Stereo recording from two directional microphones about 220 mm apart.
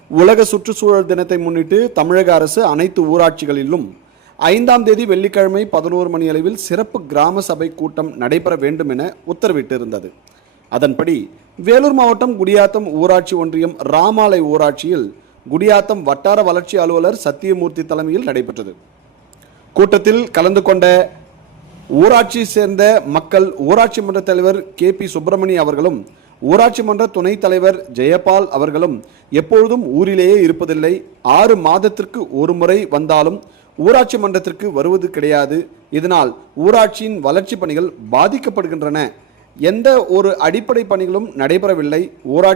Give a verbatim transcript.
உலக சுற்றுச்சூழல் தினத்தை முன்னிட்டு தமிழக அரசு அனைத்து ஊராட்சிகளிலும் ஐந்தாம் தேதி வெள்ளிக்கிழமை பதினோரு மணி அளவில் சிறப்பு கிராம சபை கூட்டம் நடைபெற வேண்டும் என உத்தரவிட்டிருந்தது. அதன்படி வேலூர் மாவட்டம் குடியாத்தம் ஊராட்சி ஒன்றியம் ராமாலை ஊராட்சியில் குடியாத்தம் வட்டார வளர்ச்சி அலுவலர் சத்தியமூர்த்தி தலைமையில் நடைபெற்றது. கூட்டத்தில் கலந்து கொண்ட ஊராட்சியை சேர்ந்த மக்கள் ஊராட்சி மன்ற தலைவர் கே பி சுப்பிரமணி அவர்களும் ஊராட்சி மன்ற துணைத் தலைவர் ஜெயபால் அவர்களும் எப்பொழுதும் ஊரிலேயே இருப்பதில்லை, ஆறு மாதத்திற்கு ஒரு முறை வந்தாலும் ஊராட்சி மன்றத்திற்கு வருவது கிடையாது, இதனால் ஊராட்சியின் வளர்ச்சி பணிகள் பாதிக்கப்படுகின்றன, எந்த ஒரு அடிப்படை பணிகளும் நடைபெறவில்லை, ஊராட்சி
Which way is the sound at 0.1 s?
40° right (ahead or behind).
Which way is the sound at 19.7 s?
45° right (ahead or behind).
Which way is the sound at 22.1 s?
45° right (ahead or behind).